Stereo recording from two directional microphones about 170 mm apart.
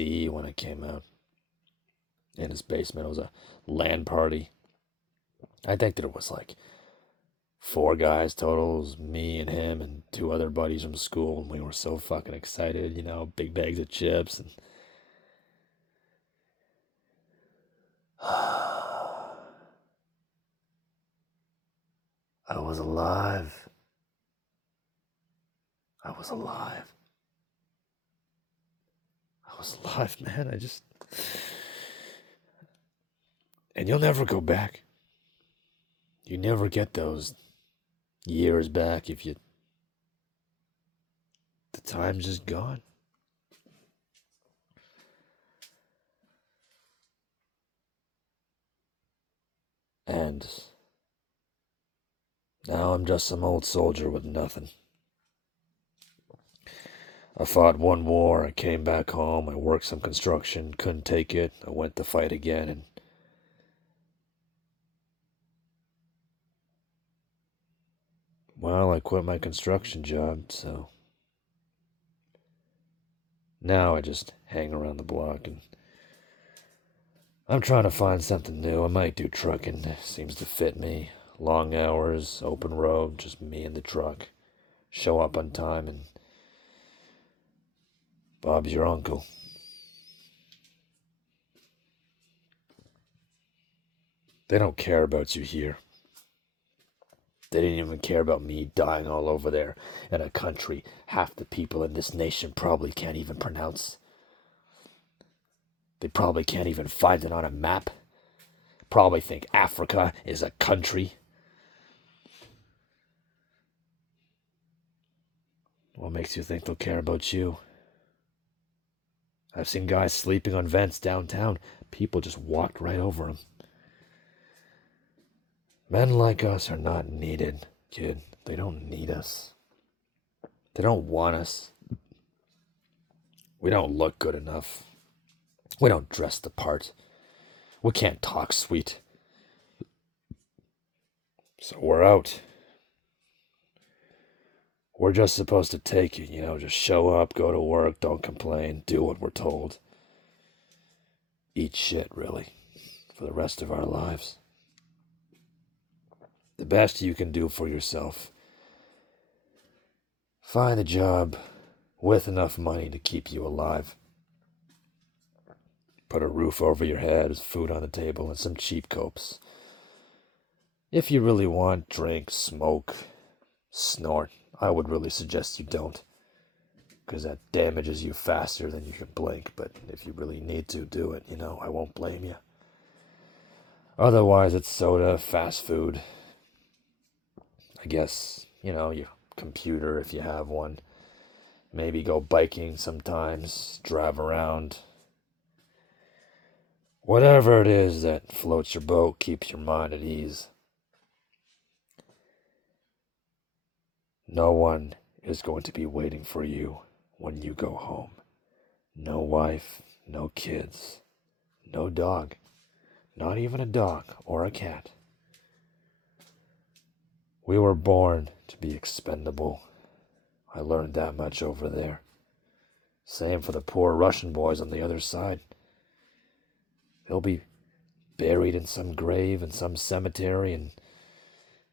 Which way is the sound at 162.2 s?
30° left (ahead or behind).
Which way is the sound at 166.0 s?
40° left (ahead or behind).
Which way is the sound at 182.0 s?
20° left (ahead or behind).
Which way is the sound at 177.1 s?
25° left (ahead or behind).